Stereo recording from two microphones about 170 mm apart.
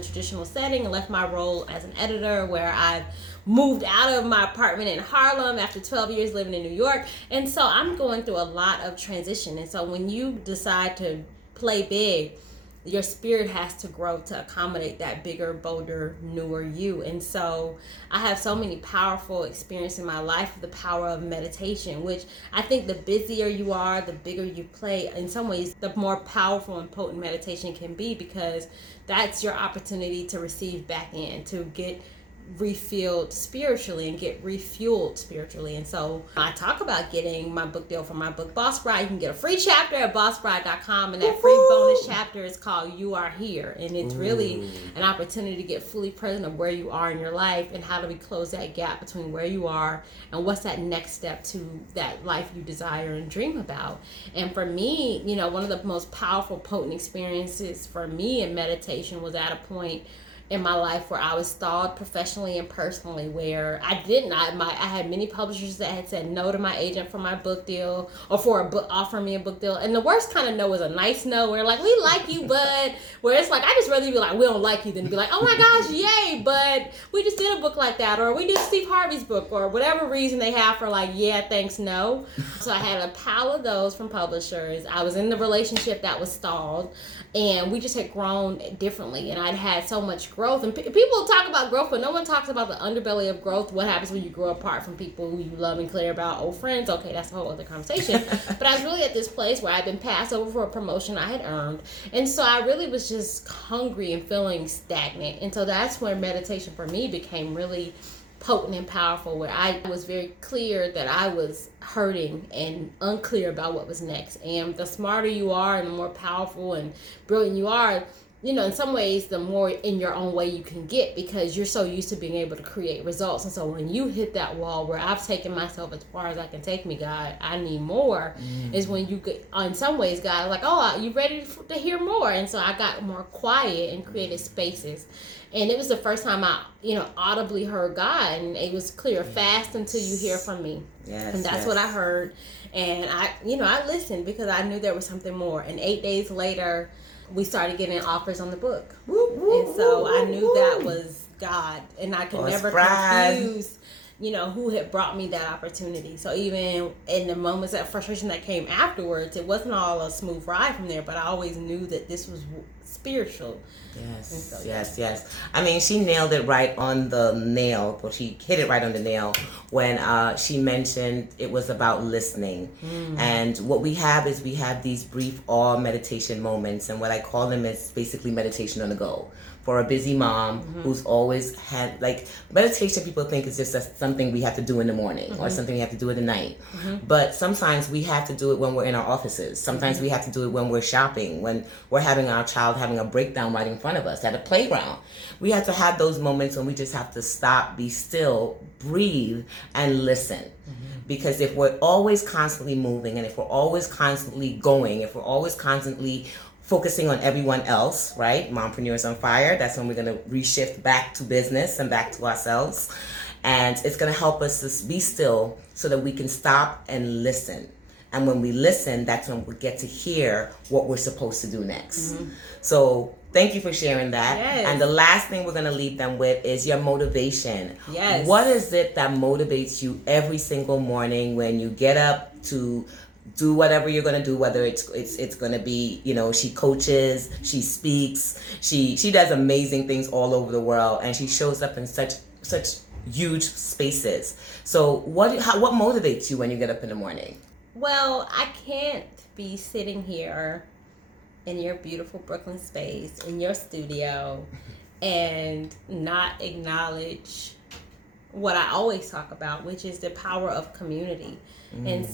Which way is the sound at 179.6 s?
10° left (ahead or behind).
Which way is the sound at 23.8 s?
25° right (ahead or behind).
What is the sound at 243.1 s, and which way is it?
Speech, 15° left (ahead or behind).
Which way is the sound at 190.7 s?
20° left (ahead or behind).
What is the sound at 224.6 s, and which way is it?
Speech, 15° left (ahead or behind).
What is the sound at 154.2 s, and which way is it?
Speech, 25° right (ahead or behind).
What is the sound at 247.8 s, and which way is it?
A woman's voice, 25° right (ahead or behind).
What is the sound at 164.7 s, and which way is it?
Speech, 20° left (ahead or behind).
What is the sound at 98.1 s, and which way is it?
Speech, 20° left (ahead or behind).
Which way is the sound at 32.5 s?
25° right (ahead or behind).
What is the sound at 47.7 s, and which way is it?
A woman's voice, 25° right (ahead or behind).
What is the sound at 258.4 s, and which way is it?
A woman's voice, 20° right (ahead or behind).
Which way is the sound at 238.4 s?
15° left (ahead or behind).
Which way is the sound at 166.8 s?
20° left (ahead or behind).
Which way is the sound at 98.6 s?
30° right (ahead or behind).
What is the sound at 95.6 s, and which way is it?
A woman's voice, 25° right (ahead or behind).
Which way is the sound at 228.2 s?
15° left (ahead or behind).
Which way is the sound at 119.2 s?
25° right (ahead or behind).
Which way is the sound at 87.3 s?
30° right (ahead or behind).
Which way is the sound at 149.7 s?
25° right (ahead or behind).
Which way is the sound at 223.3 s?
15° left (ahead or behind).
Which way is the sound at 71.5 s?
25° right (ahead or behind).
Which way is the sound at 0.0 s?
25° right (ahead or behind).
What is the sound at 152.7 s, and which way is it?
Speech, 15° left (ahead or behind).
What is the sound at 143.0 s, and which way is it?
Speech, 25° right (ahead or behind).